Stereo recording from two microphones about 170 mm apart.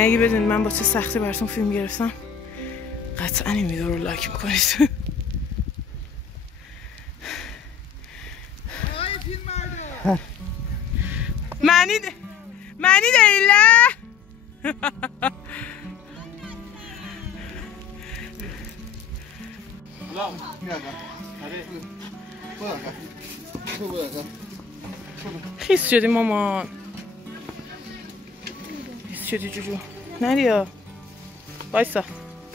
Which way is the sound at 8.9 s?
35° left (ahead or behind).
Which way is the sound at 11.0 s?
10° right (ahead or behind).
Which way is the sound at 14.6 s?
5° left (ahead or behind).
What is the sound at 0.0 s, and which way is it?
Speech, 10° left (ahead or behind).